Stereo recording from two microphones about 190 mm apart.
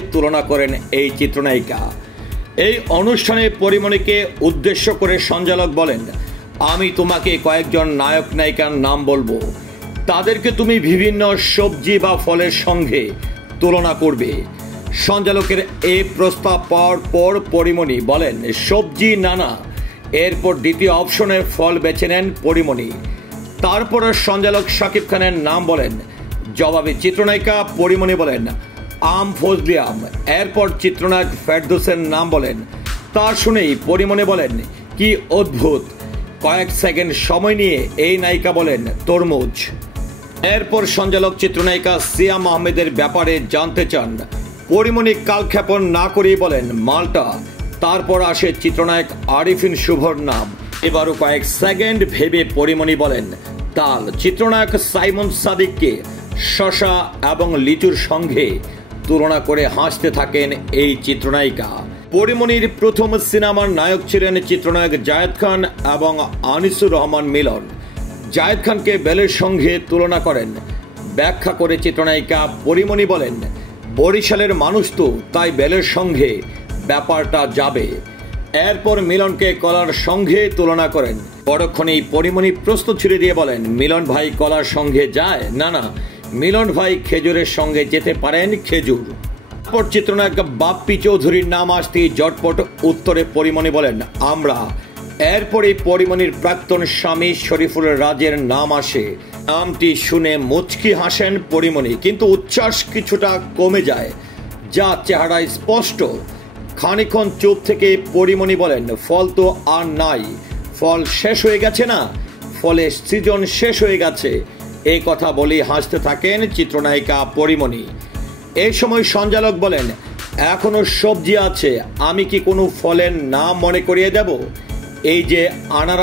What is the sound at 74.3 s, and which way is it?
Speech, 20° left (ahead or behind).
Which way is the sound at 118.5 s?
20° left (ahead or behind).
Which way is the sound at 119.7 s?
Centre (ahead or behind).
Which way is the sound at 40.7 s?
25° left (ahead or behind).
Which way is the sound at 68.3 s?
20° left (ahead or behind).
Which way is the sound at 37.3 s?
20° left (ahead or behind).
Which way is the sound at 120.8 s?
20° left (ahead or behind).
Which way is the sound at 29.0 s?
15° left (ahead or behind).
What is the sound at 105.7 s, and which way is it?
Speech, 20° left (ahead or behind).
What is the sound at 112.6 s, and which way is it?
Speech, 20° left (ahead or behind).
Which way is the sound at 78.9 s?
25° left (ahead or behind).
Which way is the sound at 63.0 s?
25° left (ahead or behind).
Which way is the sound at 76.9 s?
20° left (ahead or behind).